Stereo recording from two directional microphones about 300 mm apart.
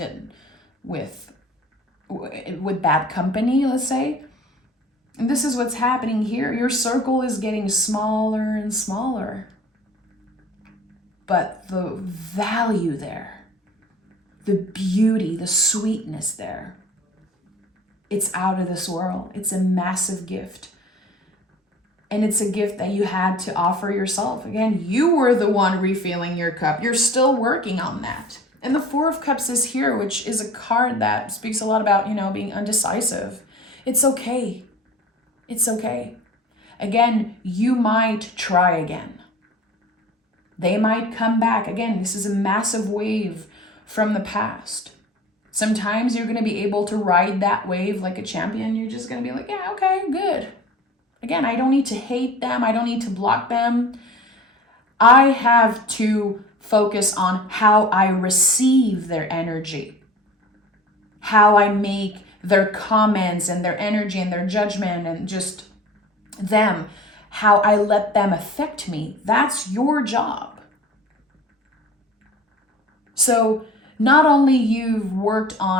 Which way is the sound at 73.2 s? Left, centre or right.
Centre.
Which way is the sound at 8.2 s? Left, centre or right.
Centre.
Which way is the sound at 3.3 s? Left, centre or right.
Centre.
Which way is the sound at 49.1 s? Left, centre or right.
Centre.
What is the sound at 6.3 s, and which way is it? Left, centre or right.
Speech, centre.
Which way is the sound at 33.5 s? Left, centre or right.
Centre.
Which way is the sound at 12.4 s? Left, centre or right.
Centre.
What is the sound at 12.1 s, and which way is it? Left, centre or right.
Speech, centre.